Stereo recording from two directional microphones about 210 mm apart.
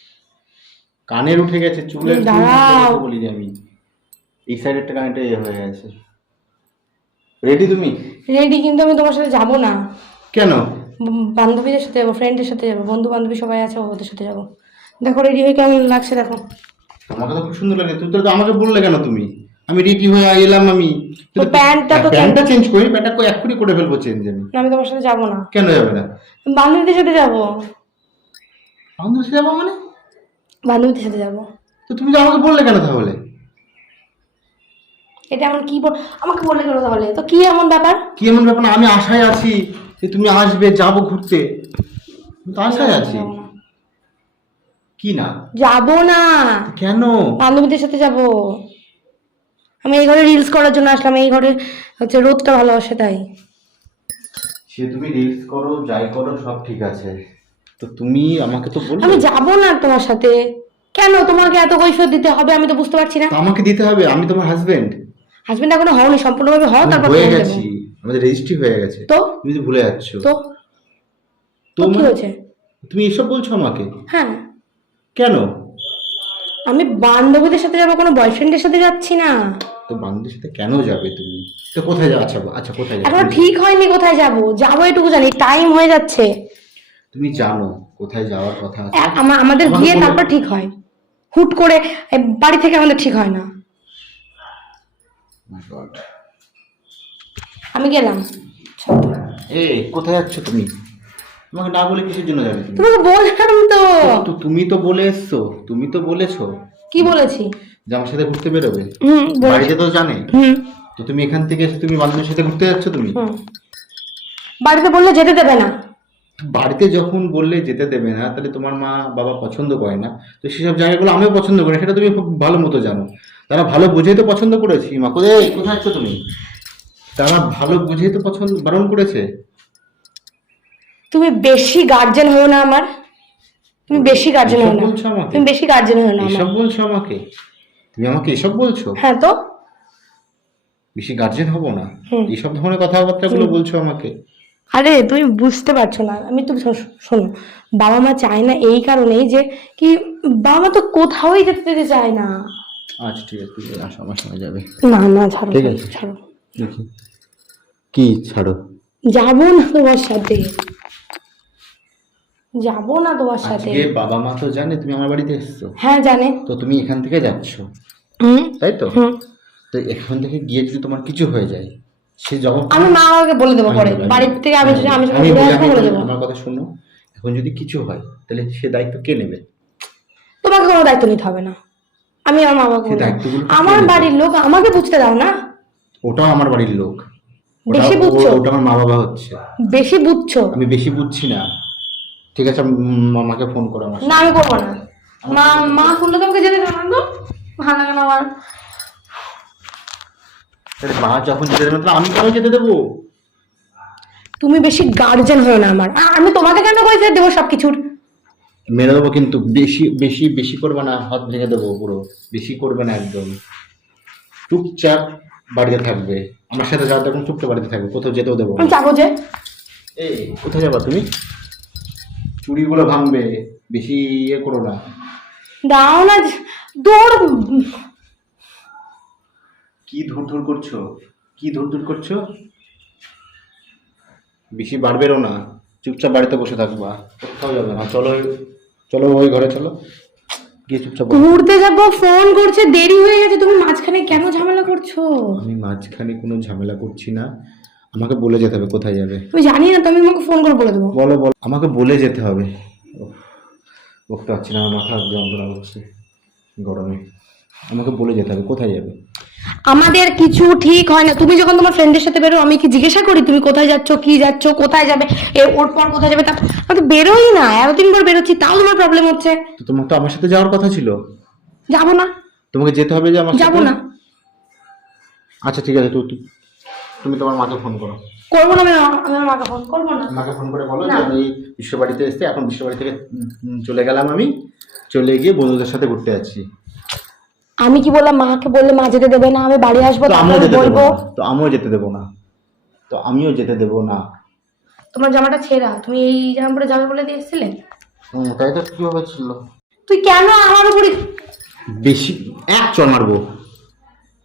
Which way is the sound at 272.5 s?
20° right (ahead or behind).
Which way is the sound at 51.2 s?
40° right (ahead or behind).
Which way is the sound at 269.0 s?
45° right (ahead or behind).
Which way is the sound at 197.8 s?
30° right (ahead or behind).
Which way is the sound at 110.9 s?
50° right (ahead or behind).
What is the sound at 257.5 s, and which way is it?
Speech, 40° right (ahead or behind).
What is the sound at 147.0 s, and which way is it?
A woman's voice, 30° right (ahead or behind).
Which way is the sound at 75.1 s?
35° right (ahead or behind).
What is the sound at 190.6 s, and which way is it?
Speech, 60° right (ahead or behind).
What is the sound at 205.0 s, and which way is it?
A woman's voice, 45° right (ahead or behind).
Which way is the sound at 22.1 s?
40° right (ahead or behind).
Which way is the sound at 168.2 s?
20° right (ahead or behind).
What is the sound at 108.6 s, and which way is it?
Speech, 20° right (ahead or behind).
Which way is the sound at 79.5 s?
20° right (ahead or behind).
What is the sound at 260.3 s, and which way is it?
A woman's voice, 35° right (ahead or behind).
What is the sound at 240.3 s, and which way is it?
Speech, 55° right (ahead or behind).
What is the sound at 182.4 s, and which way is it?
Speech, 35° right (ahead or behind).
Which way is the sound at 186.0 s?
60° right (ahead or behind).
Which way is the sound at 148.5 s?
35° right (ahead or behind).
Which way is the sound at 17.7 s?
40° right (ahead or behind).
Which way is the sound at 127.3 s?
50° right (ahead or behind).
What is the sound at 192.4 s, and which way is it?
A woman's voice, 40° right (ahead or behind).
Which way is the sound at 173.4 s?
30° right (ahead or behind).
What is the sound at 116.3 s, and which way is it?
Speech, 50° right (ahead or behind).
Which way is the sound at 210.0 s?
30° right (ahead or behind).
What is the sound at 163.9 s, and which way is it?
Speech, 35° right (ahead or behind).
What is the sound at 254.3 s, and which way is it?
Speech, 45° right (ahead or behind).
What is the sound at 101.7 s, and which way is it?
A man's voice, 35° right (ahead or behind).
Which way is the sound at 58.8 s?
55° right (ahead or behind).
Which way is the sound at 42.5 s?
10° right (ahead or behind).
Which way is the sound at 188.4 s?
60° right (ahead or behind).